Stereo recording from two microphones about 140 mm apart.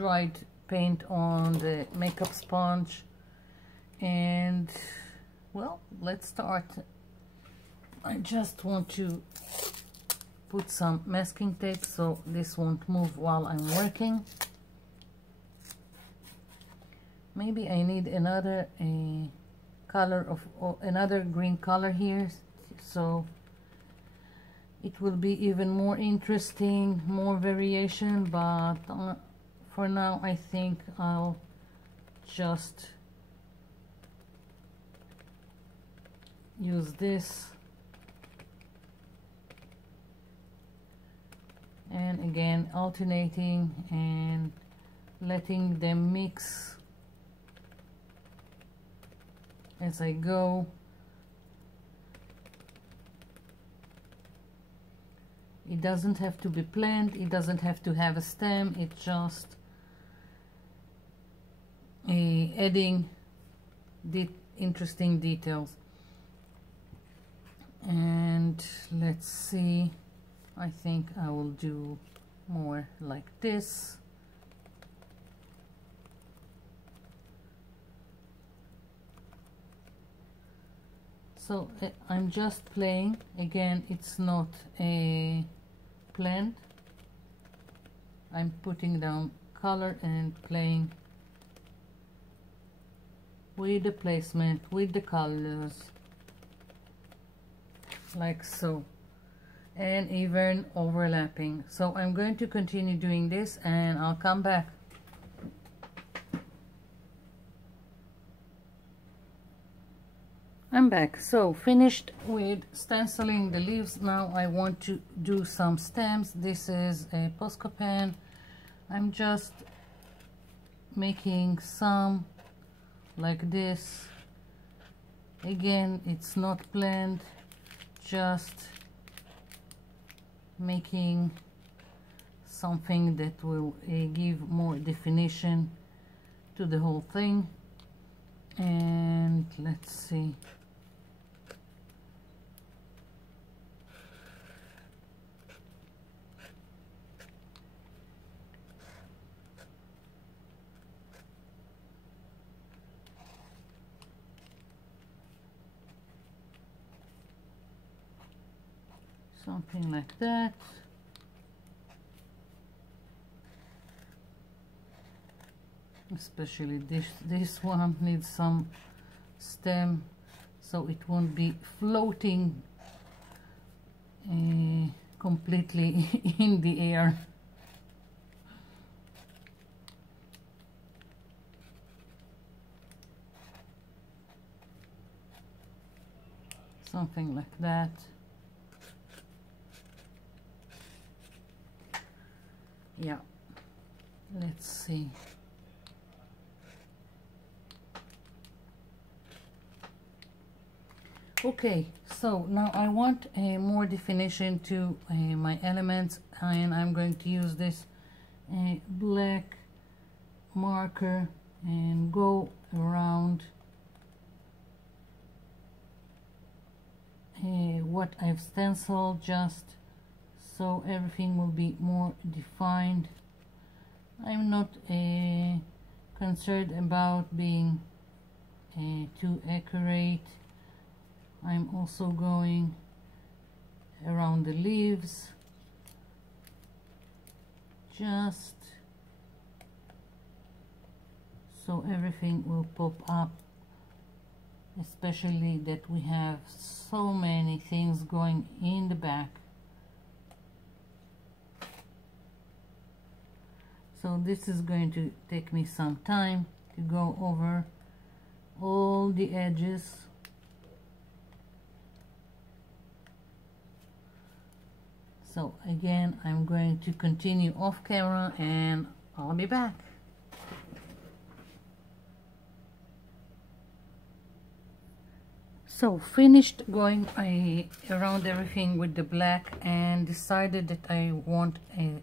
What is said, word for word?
dried paint on the makeup sponge, and well, let's start. I just want to put some masking tape so this won't move while I'm working. Maybe I need another a color of oh, another green color here, so it will be even more interesting, more variation, but uh, for now I think I'll just use this. And again, alternating and letting them mix as I go. It doesn't have to be planned, it doesn't have to have a stem, it's just a adding the interesting details. And let's see, I think I will do more like this. So uh, I'm just playing. Again, it's not a blend. I'm putting down color and playing with the placement, with the colors, like so, and even overlapping. So I'm going to continue doing this and I'll come back. I'm back. So finished with stenciling the leaves. Now I want to do some stems. This is a Posca pen. I'm just making some like this. Again, it's not planned, just making something that will uh, give more definition to the whole thing. And let's see, something like that. Especially this this one needs some stem so it won't be floating uh, completely in the air. Something like that. Yeah, let's see. Okay, so now I want a more definition to uh, my elements, and I'm going to use this uh, black marker and go around uh, what I've stenciled, just so everything will be more defined. I'm not uh, concerned about being uh, too accurate. I'm also going around the leaves, just so everything will pop up, especially that we have so many things going in the back. So this is going to take me some time to go over all the edges. So again, I'm going to continue off camera and I'll be back. So finished going I, around everything with the black, and decided that I want a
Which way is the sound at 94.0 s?
30° left (ahead or behind).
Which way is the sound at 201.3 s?
25° left (ahead or behind).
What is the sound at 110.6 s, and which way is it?
Speech, 10° left (ahead or behind).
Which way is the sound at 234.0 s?
30° left (ahead or behind).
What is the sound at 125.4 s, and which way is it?
A woman's voice, 25° left (ahead or behind).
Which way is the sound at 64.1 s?
25° left (ahead or behind).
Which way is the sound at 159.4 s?
25° left (ahead or behind).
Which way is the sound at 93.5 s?
30° left (ahead or behind).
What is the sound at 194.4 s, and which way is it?
Speech, 30° left (ahead or behind).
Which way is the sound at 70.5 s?
25° left (ahead or behind).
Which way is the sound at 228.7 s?
30° left (ahead or behind).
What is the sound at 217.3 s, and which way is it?
Speech, 25° left (ahead or behind).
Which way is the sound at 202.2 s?
40° left (ahead or behind).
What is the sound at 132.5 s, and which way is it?
A woman's voice, 20° left (ahead or behind).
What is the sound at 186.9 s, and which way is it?
Speech, 30° left (ahead or behind).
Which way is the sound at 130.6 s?
20° left (ahead or behind).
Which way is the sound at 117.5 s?
25° left (ahead or behind).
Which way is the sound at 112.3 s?
25° left (ahead or behind).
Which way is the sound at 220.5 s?
30° left (ahead or behind).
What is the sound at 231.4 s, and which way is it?
Speech, 30° left (ahead or behind).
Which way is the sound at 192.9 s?
15° left (ahead or behind).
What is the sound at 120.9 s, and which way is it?
A woman's voice, 25° left (ahead or behind).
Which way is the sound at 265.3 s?
25° left (ahead or behind).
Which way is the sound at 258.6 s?
20° left (ahead or behind).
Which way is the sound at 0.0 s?
30° left (ahead or behind).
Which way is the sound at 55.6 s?
25° left (ahead or behind).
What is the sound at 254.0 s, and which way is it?
Speech, 15° left (ahead or behind).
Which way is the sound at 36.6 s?
30° left (ahead or behind).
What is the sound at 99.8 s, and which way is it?
A woman's voice, 25° left (ahead or behind).